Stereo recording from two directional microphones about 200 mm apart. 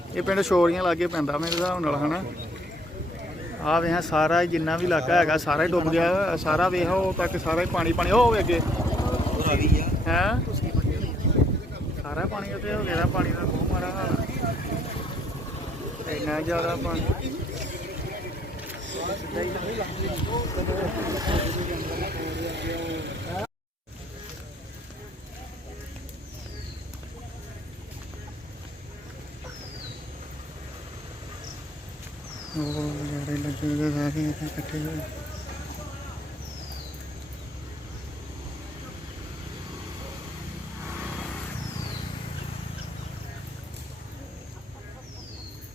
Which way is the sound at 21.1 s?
20° right (ahead or behind).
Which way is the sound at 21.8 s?
50° right (ahead or behind).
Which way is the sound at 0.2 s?
Centre (ahead or behind).